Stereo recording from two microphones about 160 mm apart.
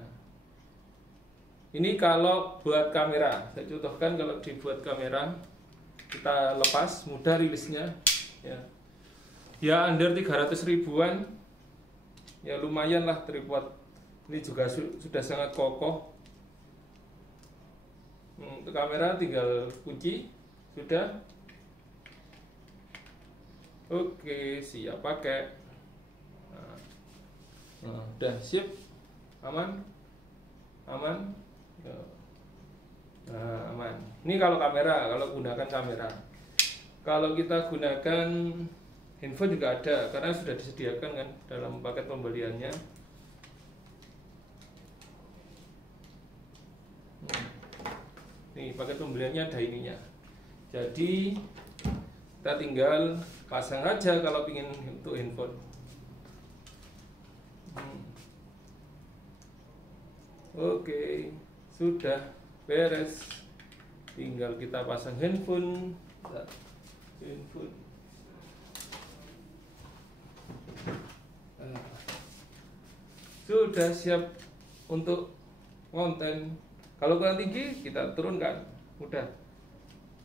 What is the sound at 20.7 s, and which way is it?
Speech, 15° left (ahead or behind).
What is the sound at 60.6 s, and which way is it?
A man's voice, 15° left (ahead or behind).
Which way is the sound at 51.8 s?
35° right (ahead or behind).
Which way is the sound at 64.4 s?
10° left (ahead or behind).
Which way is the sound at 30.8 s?
20° left (ahead or behind).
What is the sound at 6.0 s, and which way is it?
Speech, 10° left (ahead or behind).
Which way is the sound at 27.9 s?
25° left (ahead or behind).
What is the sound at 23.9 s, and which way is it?
Speech, 10° left (ahead or behind).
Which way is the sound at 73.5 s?
10° left (ahead or behind).